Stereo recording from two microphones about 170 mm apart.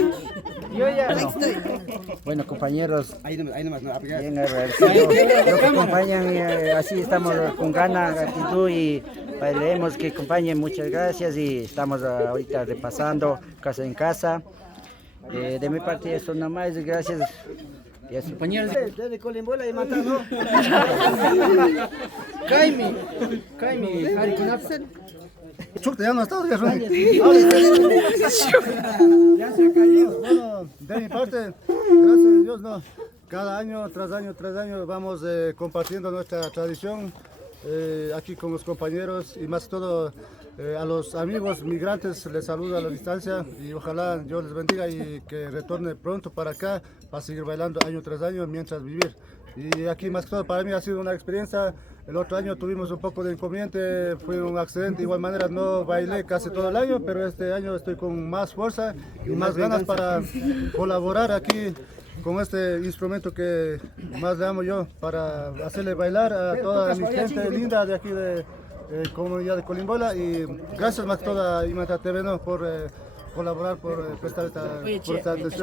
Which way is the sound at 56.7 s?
5° left (ahead or behind).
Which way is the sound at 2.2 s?
30° right (ahead or behind).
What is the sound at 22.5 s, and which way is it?
Speech, 70° right (ahead or behind).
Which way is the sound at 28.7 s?
60° right (ahead or behind).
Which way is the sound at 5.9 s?
20° right (ahead or behind).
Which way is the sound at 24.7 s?
65° left (ahead or behind).